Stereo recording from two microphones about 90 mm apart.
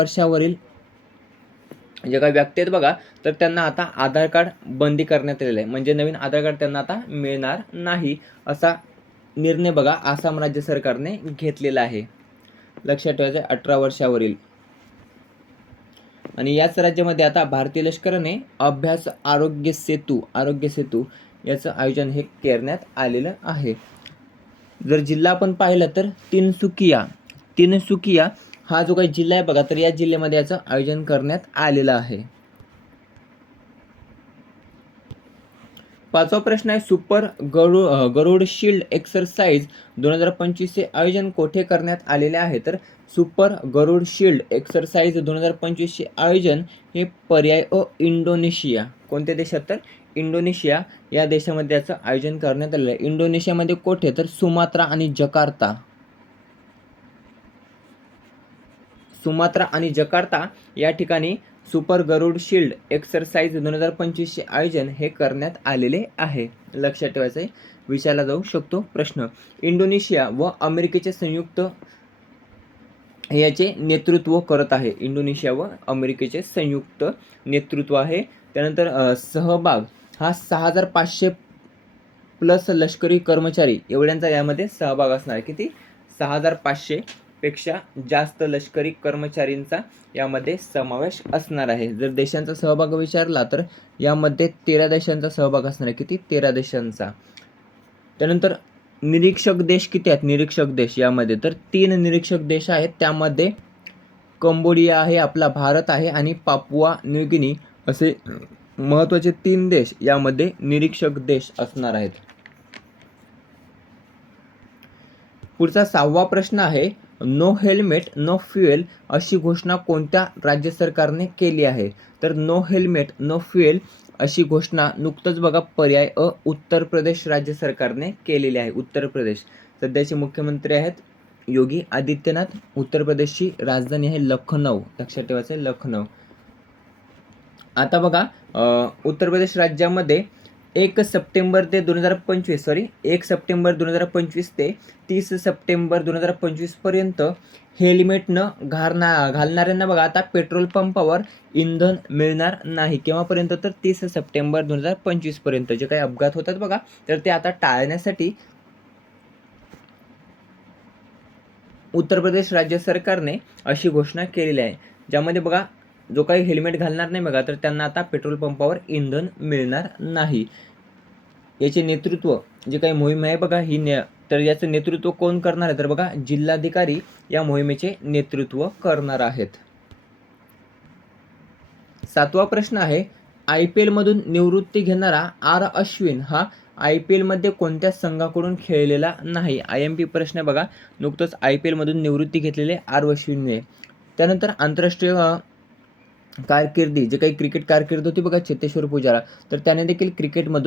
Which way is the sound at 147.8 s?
60° left (ahead or behind).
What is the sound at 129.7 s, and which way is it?
Speech, 40° left (ahead or behind).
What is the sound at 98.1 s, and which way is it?
Speech, 55° left (ahead or behind).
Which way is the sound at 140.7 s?
55° left (ahead or behind).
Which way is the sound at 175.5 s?
35° left (ahead or behind).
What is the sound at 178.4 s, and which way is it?
Speech, 20° left (ahead or behind).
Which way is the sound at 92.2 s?
35° left (ahead or behind).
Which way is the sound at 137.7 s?
55° left (ahead or behind).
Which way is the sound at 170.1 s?
65° left (ahead or behind).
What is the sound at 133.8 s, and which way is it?
Speech, 65° left (ahead or behind).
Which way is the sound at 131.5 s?
30° left (ahead or behind).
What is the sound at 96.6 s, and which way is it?
Speech, 35° left (ahead or behind).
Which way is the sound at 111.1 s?
35° left (ahead or behind).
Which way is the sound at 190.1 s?
15° right (ahead or behind).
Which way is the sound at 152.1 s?
35° left (ahead or behind).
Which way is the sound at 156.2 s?
30° left (ahead or behind).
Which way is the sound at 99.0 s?
35° left (ahead or behind).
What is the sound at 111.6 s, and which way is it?
Speech, 55° left (ahead or behind).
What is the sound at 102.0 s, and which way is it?
Speech, 45° left (ahead or behind).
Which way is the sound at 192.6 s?
20° left (ahead or behind).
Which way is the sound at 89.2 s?
20° right (ahead or behind).